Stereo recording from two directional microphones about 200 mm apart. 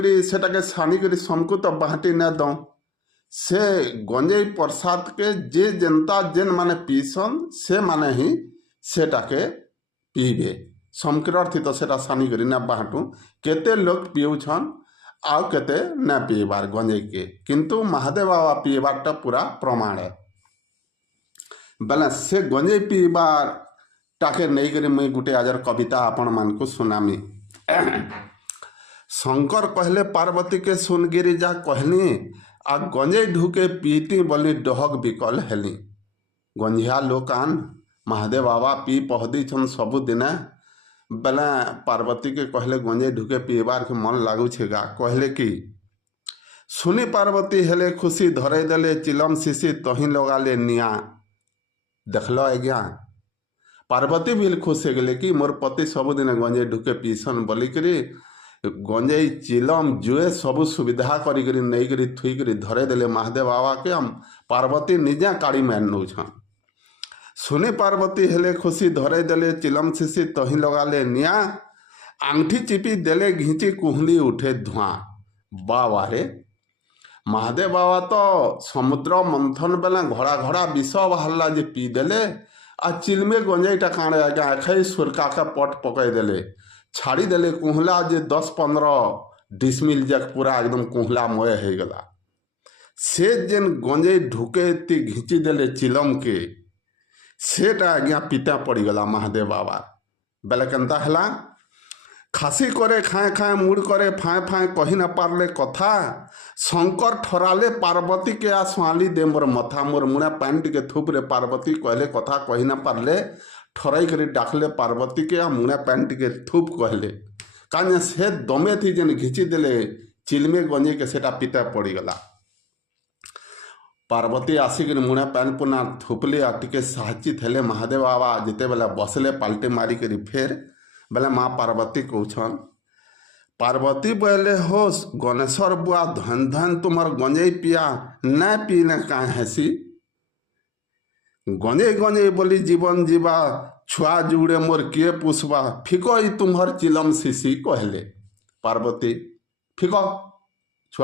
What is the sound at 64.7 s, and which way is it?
A man's voice, 35° left (ahead or behind).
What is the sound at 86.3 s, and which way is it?
A man's voice, 30° left (ahead or behind).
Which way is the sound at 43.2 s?
30° left (ahead or behind).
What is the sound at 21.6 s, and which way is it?
A man's voice, 25° left (ahead or behind).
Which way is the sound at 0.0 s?
20° left (ahead or behind).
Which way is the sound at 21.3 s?
25° left (ahead or behind).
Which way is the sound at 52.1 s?
30° left (ahead or behind).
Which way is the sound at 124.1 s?
30° left (ahead or behind).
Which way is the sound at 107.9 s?
35° left (ahead or behind).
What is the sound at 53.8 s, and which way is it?
A man's voice, 30° left (ahead or behind).